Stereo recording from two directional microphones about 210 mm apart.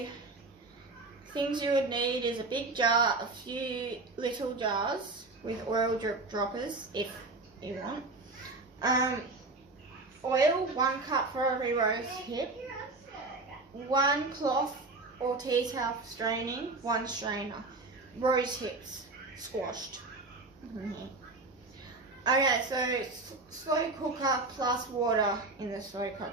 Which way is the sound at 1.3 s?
20° right (ahead or behind).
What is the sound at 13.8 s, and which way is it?
A woman's voice, 20° right (ahead or behind).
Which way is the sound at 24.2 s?
20° right (ahead or behind).